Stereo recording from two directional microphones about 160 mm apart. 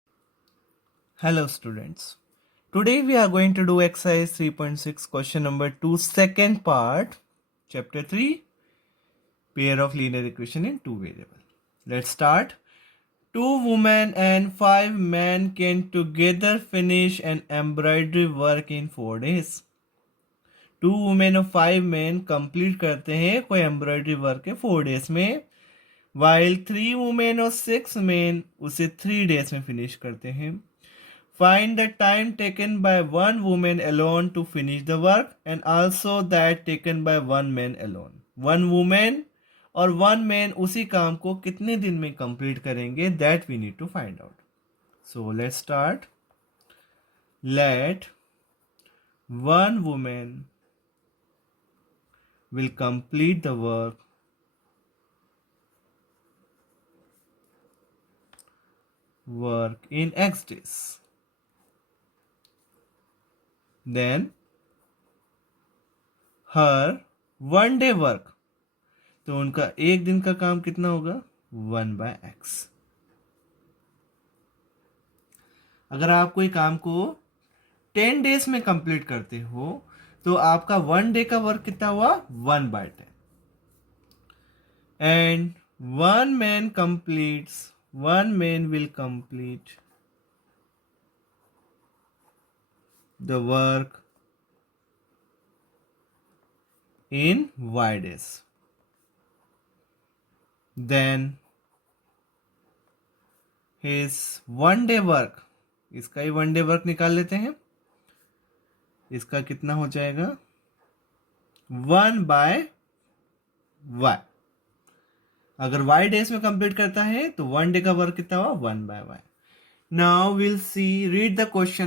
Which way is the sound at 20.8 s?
40° left (ahead or behind).